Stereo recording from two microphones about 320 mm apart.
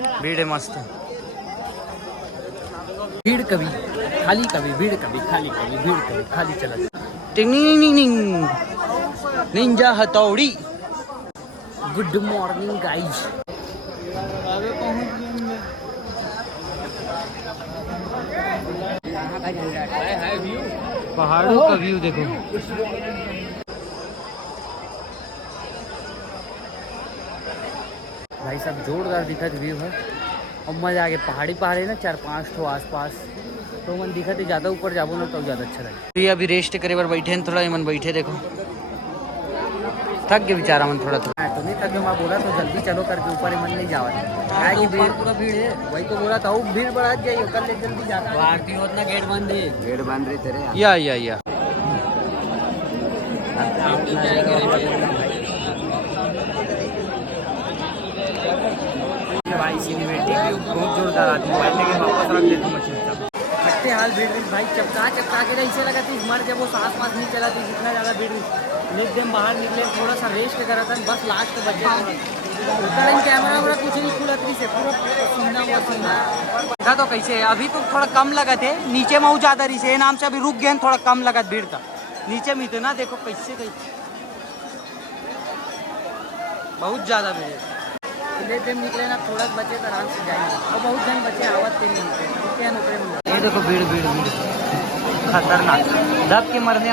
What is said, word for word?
भीड़ है मस्त. भीड़ कभी खाली कभी भीड़ कभी खाली कभी भीड़ कभी खाली चला. टिंग निंजा हथौड़ी. Good morning guys. आगे पहुंच गए. यहाँ का झंडा है. हाय व्यू. पहाड़ों का व्यू देखो. भाई साहब जोरदार दिखत व्यू है और मजा आ गया. पहाड़ी पहाड़ी ना चार पांच ठो आसपास तो मन दिखत है. ज़्यादा ऊपर जाबो ना तो ज़्यादा अच्छा लगे. अभी रेस्ट करे बार बैठे हैं थोड़ा. मन बैठे देखो थक गए बेचारा मन थोड़ा. तो तो नहीं थक गए. मैं बोला तो जल्दी चलो करके ऊपर मन नहीं जावा है कि भीड़ पूरा भीड़ है. वही तो बोला था भीड़ बढ़ा जाइए कल ले जल्दी जाता. भारतीय उतना गेट बंद है. गेट बंद रही तेरे या या या भाई सिनेमेटिक बहुत जोरदार आती. मोबाइल लेके वापस रख देता मशीन. हट्टे हाल भीड़ भाई चपका चपका के ऐसे लगा थी मर जब वो सांस वास नहीं चला थी. जितना ज़्यादा भीड़ एकदम बाहर निकले थोड़ा सा रेस्ट करा था बस लास्ट बचे. उतना कैमरा वैमरा कुछ नहीं खुला थी से पूरा सुनना हुआ सुनना था. तो कैसे अभी तो थोड़ा कम लगा थे. नीचे में ज़्यादा रही से नाम से अभी रुक गए. थोड़ा कम लगा भीड़ था. नीचे में इतना देखो कैसे कैसे बहुत ज़्यादा भीड़. दिन निकले ना थोड़ा बचे तो आराम से जाएंगे. और बहुत जन बचे आवत के नहीं निकले. ये देखो भीड़ भीड़ भीड़ खतरनाक. दब के मरने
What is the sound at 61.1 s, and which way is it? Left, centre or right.
Speech, centre.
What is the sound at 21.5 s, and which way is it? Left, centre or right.
Speech, centre.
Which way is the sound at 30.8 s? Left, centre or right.
Centre.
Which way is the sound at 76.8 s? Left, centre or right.
Centre.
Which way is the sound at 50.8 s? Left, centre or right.
Centre.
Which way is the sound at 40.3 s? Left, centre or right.
Centre.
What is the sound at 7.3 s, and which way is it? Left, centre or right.
Speech, centre.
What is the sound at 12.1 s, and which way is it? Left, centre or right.
Speech, centre.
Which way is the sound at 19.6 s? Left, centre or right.
Centre.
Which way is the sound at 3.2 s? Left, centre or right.
Centre.